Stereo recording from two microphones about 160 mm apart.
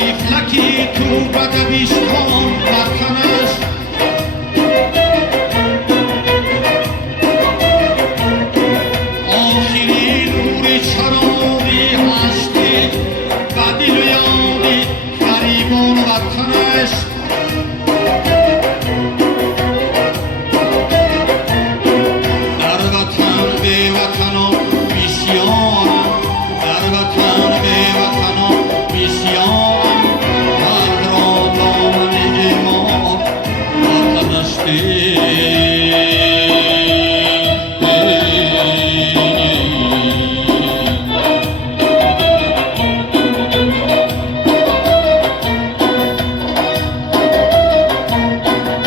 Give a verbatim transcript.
Flaki tu bagawisz on parchanasz Ahiri nuri çarovi haşti Badiluyani garibon vatanaş Dar vatan ve vatano misyon Dar vatan ve vatano misyon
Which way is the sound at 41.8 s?
40° left (ahead or behind).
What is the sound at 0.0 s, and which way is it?
Music, 55° left (ahead or behind).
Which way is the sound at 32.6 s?
55° left (ahead or behind).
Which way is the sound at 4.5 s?
55° left (ahead or behind).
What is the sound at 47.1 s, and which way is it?
Music, 25° left (ahead or behind).